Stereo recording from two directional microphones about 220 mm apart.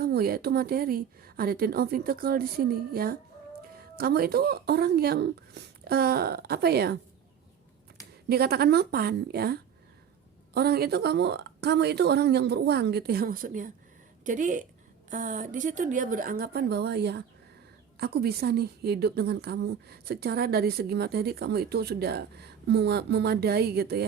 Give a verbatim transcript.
kamu, yaitu materi. Ada ten of Pentacle di sini ya. Kamu itu orang yang uh, apa ya? Dikatakan mapan ya. Orang itu kamu kamu itu orang yang beruang gitu ya maksudnya. Jadi uh, di situ dia beranggapan bahwa ya aku bisa nih hidup dengan kamu. Secara dari segi materi kamu itu sudah memadai gitu ya.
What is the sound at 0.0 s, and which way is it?
A woman's voice, 45° right (ahead or behind).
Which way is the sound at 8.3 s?
45° right (ahead or behind).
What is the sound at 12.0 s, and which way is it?
A woman's voice, 50° right (ahead or behind).